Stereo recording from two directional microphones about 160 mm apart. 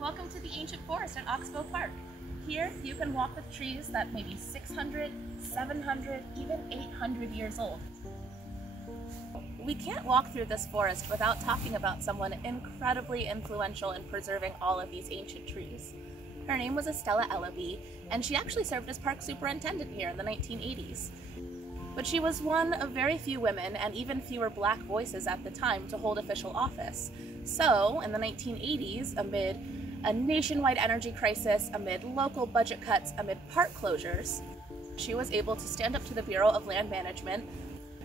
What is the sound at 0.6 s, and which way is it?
A woman's voice, 5° right (ahead or behind).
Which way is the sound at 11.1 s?
15° right (ahead or behind).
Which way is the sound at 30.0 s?
5° right (ahead or behind).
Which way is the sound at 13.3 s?
35° right (ahead or behind).